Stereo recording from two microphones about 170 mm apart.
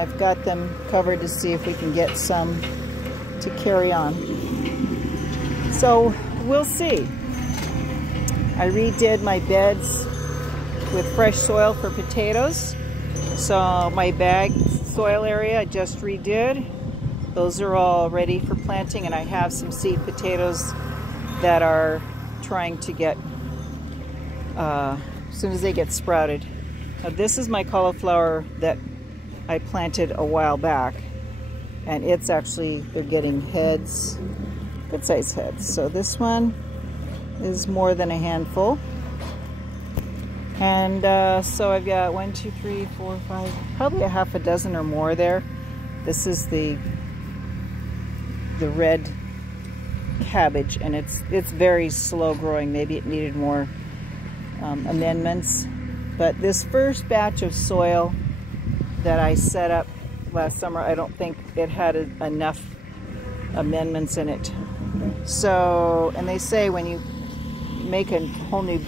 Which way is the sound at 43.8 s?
10° left (ahead or behind).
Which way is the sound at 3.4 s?
20° left (ahead or behind).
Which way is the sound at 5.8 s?
10° left (ahead or behind).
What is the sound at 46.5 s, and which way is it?
Speech, 15° left (ahead or behind).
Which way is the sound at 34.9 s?
10° left (ahead or behind).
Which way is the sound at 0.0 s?
20° left (ahead or behind).